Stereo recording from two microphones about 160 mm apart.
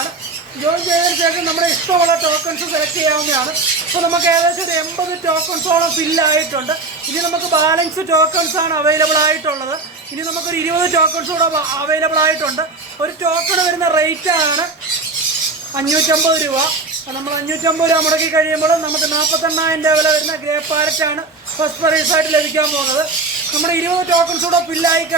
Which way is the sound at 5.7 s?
15° right (ahead or behind).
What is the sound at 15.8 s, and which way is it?
A man's voice, 20° right (ahead or behind).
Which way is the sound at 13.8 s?
20° right (ahead or behind).